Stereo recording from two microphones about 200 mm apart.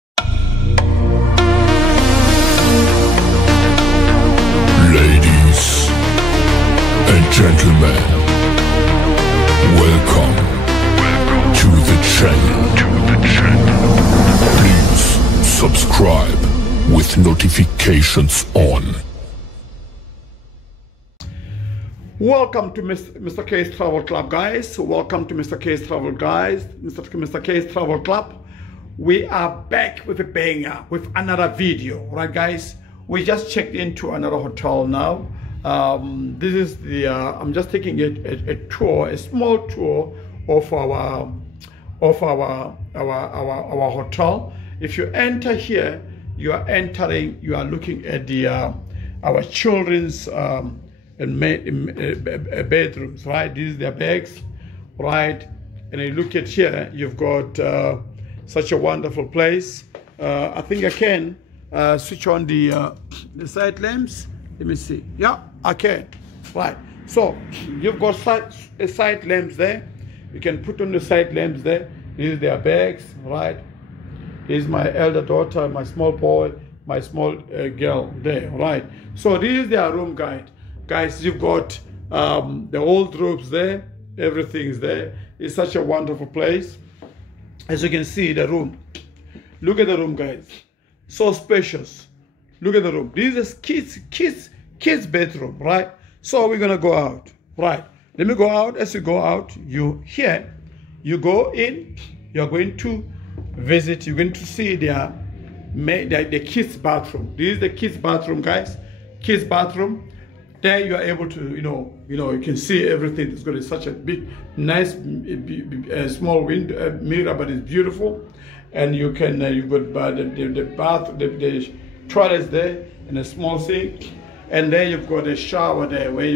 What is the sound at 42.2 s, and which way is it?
Speech, 10° left (ahead or behind).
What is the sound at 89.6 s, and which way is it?
Speech, 10° left (ahead or behind).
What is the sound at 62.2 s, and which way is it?
Speech, 75° left (ahead or behind).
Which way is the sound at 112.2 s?
Centre (ahead or behind).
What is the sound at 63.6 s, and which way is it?
Speech, 80° left.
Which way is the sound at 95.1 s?
5° left (ahead or behind).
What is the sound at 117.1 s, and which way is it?
Speech, 10° left (ahead or behind).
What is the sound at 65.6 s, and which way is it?
Speech, 45° left (ahead or behind).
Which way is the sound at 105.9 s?
15° left (ahead or behind).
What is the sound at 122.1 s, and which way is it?
Speech, 5° left (ahead or behind).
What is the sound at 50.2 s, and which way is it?
Speech, 15° left (ahead or behind).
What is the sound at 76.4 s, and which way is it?
A man's voice, 10° left (ahead or behind).